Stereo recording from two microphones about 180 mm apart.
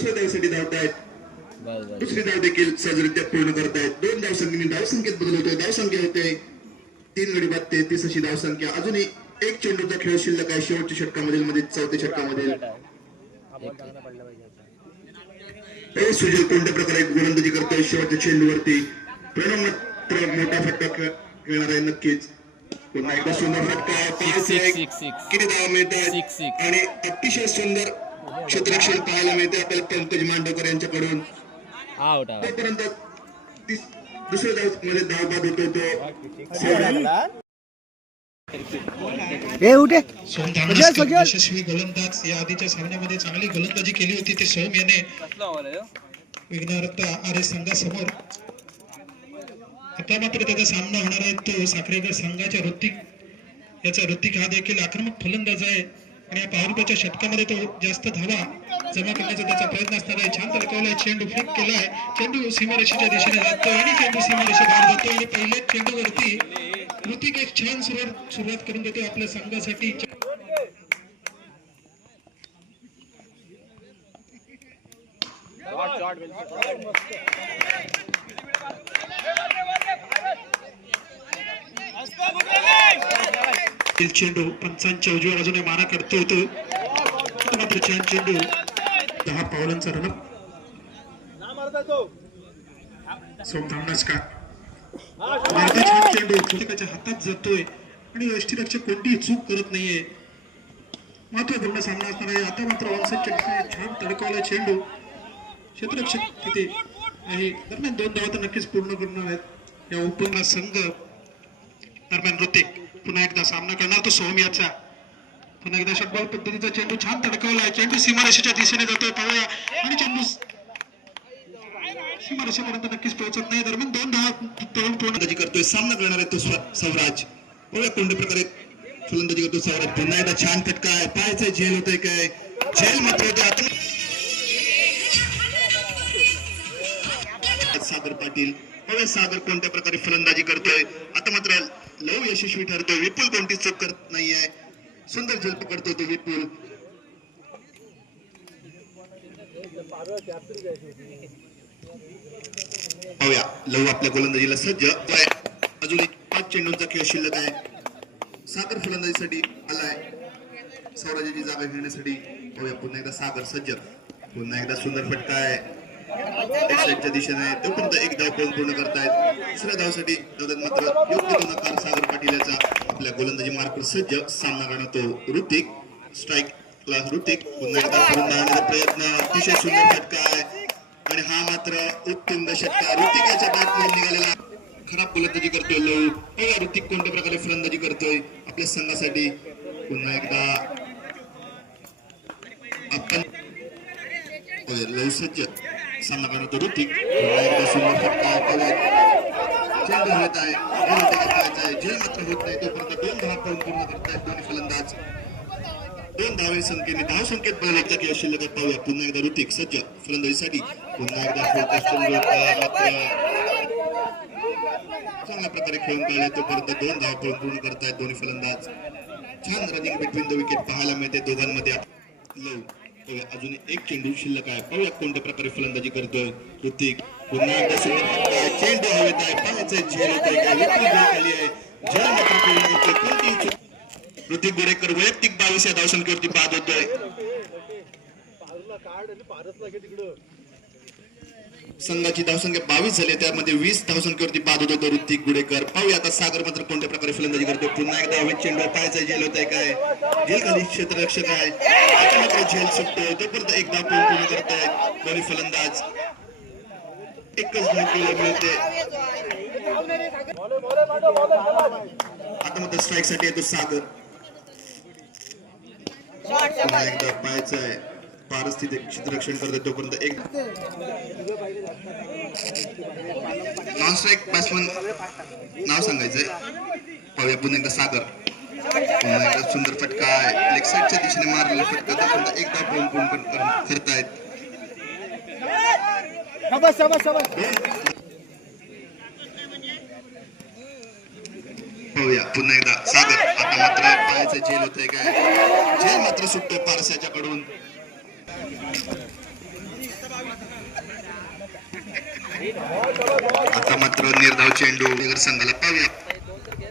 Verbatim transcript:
धावसाठी धावतायत दुसरी धाव देखील सहजरित्या पूर्ण करतायत दोन धावसंख्येने धावसंख्येत बदल होतोय धावसंख्या होते तीन गडी बाद तेहतीस अशी धावसंख्या अजूनही एक चेंडूचा खेळ शिल्लक आहे शेवटच्या षटकामधील मध्ये चौथ्या षटकामधील सुजय कोणत्या प्रकारे गोलंदाजी करतोय शेवटच्या चेंडूवरती प्रणव मात्र मोठा फटका खेळणार आहे नक्कीच पुन्हा एकदा सुंदर फटका किती धावा मिळतात आणि अतिशय सुंदर क्षेत्ररक्षण पाहायला मिळते आपल्याला पंकज मांडवकर यांच्याकडून तोपर्यंत दुसऱ्या धाव मध्ये धाव बाद होतो तो यशस्वी गोलंदाज या आधीच्या सामन्यामध्ये चांगली गोलंदाजी केली होती ते सोम याने विघ्नहर्ता आर्य संघासमोर आता मात्र त्याचा सामना होणार आहे तो साखरेकर संघाच्या ऋतिक याचा ऋतिक हा देखील आक्रमक फलंदाज आहे आणि या पॉवरप्लेच्या षटकामध्ये तो जास्त धावा जमा करण्याचा त्याचा प्रयत्न असणार आहे छान तडकावलाय चेंडू फ्लिक केलाय चेंडू सीमारेषेच्या दिशेने जातोय आणि चेंडू सीमारेषेबाहेर जातोय आणि पहिल्या चेंडूवरती ऋतिक एक छान सुरुवात सुरुवात करून देतो आपल्या संघासाठी चेंडू पंचांच्या उजव्या बाजूने मारा करतो होतो मात्र छान चेंडू दहा पावलांचा रनअप सोम थांबण्यास का छान चेंडू प्रत्येकाच्या हातात जातोय आणि यष्टीरक्षक कोणतीही चूक करत नाहीये महत्वपूर्ण सामना असणार आहे आता मात्र ऑनसेटच्या दिशेने छान तडकावला चेंडू क्षेत्ररक्षक तिथे आहे दरम्यान दोन धावा तर नक्कीच पूर्ण करणार आहेत या ओपनला संघ दरम्यान ऋतिक पुन्हा एकदा सामना करणार तो सोम याचा पुन्हा एकदा षटबॉल पद्धतीचा चेंडू छान तडकावलाय चेंडू सीमारेषेच्या दिशेने जातोय पाहूया आणि चेंडू सीमारेषेपर्यंत नक्कीच पोहोचत नाही दरम्यान दोन धावा तरुण फलंदाजी करतोय सामना करणार आहे तो सवराज पाहूया कोणत्या प्रकारे फलंदाजी करतो सवराज पुन्हा एकदा छान फटका आहे पायाचा झेल होतोय काय झेल मात्र होते आत सागर पाटील पाहूया सागर कोणत्या प्रकारे फलंदाजी करतोय आता मात्र लव यशस्वी ठरतोय विपुल कोणती चूक करत नाहीये सुंदर झेल पकडतोय तो विपुल पाहूया लव आपल्या गोलंदाजीला सज्ज अजून एक पाच चेंडूंचा खेळ शिल्लक आहे सागर फलंदाजीसाठी आलाय सौराजाची जागा घेण्यासाठी पाहूया पुन्हा एकदा सागर सज्ज पुन्हा एकदा सुंदर फटका आहे एक्सच्या दिशेने, तोपर्यंत एक धाव खेळून पूर्ण करतायत. दुसऱ्या धावासाठी मात्र योग्य तो नकार सागर पाटील याचा आपल्या गोलंदाजी मार्कवर सज्ज. सामना करतो ऋतिक, स्ट्राईक क्लास ऋतिक. पुन्हा एकदा फलंदाजीचा प्रयत्न, अतिशय सुंदर फटका आहे आणि हा मात्र उत्तुंग षटकार ऋतिक याच्या बॅटमधून निघालेला. खराब फलंदाजी करतोय लव. ऋतिक कोणत्या प्रकारे फलंदाजी करतोय आपल्या संघासाठी. पुन्हा एकदा आपण लव सज्ज. सामना करतो ऋतिक. पुन्हा एकदा सुंदर फटका चेंडू होत आहे, झेल मात्र होत नाही. तोपर्यंत दोन धावा पूर्ण करतायत दोन्ही फलंदाज. दोन धावे संख्येने धाव संख्येत बदल एकदा किंवा शिल्लक पाहूया. पुन्हा एकदा ऋतिक सज्ज फलंदाजीसाठी. पुन्हा एकदा चांगल्या प्रकारे खेळून गेले. तोपर्यंत दोन धाव पूर्ण करतायत दोन्ही फलंदाज. छान रनिंग बिटवीन द विकेट पाहायला मिळते दोघांमध्ये. अजून एक चेंडू शिल्लक आहे, पाहूया कोणत्या प्रकारे फलंदाजी करतोय ऋतिक. पुन्हा एकदा सुंदर चेंडू हवेत आहे, पाहायचं झेल होत आहे. ऋतिक गोरेकर वैयक्तिक बावीस या धावसंख्येवरती बाद होतोय. संघाची धावसंख्या बावीस झाली, त्यामध्ये वीस धावसंख्येवरती बाद होतो ऋतिक गुडेकर. पाहूया आता सागर मात्र कोणत्या प्रकारे फलंदाजी करतो. पुन्हा एकदा हवेत चेंडू पाहायचा झेल होत आहे काय, झेल खाली क्षेत्ररक्षक आहे, आता मात्र झेल सुटतोय. तोपर्यंत एक धाव पूर्ण करतायत दोन्ही फलंदाज. एकच धाव केला मिळते. आता मात्र स्ट्राईक साठी येतो सागर. पुन्हा एकदा पाहायचं आहे, पारस्थिती क्षेत्ररक्षण करते. तोपर्यंत एक नॉन स्ट्राईक बॅट्समन नाव सांगायचंय. पाहूया पुन्हा एकदा सागर. पुन्हा एकदा सुंदर फटका आहे, लेग साईडच्या दिशेने मारलेला फटका. तोपर्यंत एक धाव पूर्ण करतायत. पाहूया पुन्हा एकदा सागर. आता मात्र पायाचं झेल होतंय काय, झेल मात्र सुटतोय पारस्याच्याकडून. आता मात्र निर्धाव चेंडू संघाला पाहूया.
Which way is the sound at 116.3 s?
45° left (ahead or behind).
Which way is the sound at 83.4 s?
75° left (ahead or behind).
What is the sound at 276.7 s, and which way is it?
A man's voice, 50° left (ahead or behind).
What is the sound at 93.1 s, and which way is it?
A man's voice, 50° left (ahead or behind).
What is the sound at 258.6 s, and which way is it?
Speech, 70° left (ahead or behind).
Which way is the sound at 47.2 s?
50° left (ahead or behind).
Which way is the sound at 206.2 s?
55° left (ahead or behind).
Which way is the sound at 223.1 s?
50° left (ahead or behind).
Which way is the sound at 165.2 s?
50° left (ahead or behind).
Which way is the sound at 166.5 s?
60° left (ahead or behind).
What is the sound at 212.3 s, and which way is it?
Chatter, 50° left (ahead or behind).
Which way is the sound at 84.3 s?
35° left (ahead or behind).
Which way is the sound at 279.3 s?
60° left (ahead or behind).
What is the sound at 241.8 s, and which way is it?
A man's voice, 50° left (ahead or behind).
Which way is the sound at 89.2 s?
50° left (ahead or behind).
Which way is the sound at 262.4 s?
50° left (ahead or behind).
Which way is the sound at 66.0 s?
55° left (ahead or behind).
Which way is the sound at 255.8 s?
60° left (ahead or behind).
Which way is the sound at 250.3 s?
60° left (ahead or behind).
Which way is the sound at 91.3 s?
35° right (ahead or behind).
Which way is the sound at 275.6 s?
50° left (ahead or behind).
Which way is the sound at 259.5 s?
65° left (ahead or behind).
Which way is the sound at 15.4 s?
70° left (ahead or behind).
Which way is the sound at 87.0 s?
35° right (ahead or behind).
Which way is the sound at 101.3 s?
50° left (ahead or behind).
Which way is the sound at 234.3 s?
50° left (ahead or behind).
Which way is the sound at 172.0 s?
45° right (ahead or behind).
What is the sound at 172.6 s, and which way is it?
Speech, 35° right (ahead or behind).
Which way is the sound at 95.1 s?
35° right (ahead or behind).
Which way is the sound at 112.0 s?
45° left (ahead or behind).